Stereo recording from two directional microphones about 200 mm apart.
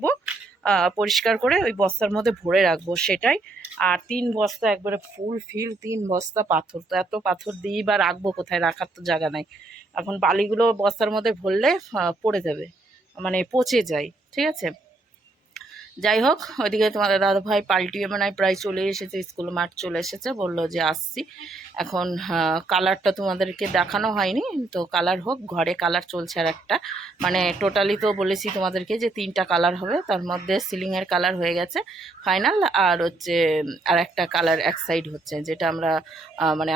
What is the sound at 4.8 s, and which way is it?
Speech, 15° right (ahead or behind).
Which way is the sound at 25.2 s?
20° right (ahead or behind).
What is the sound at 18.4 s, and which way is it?
Speech, centre (ahead or behind).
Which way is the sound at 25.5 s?
Centre (ahead or behind).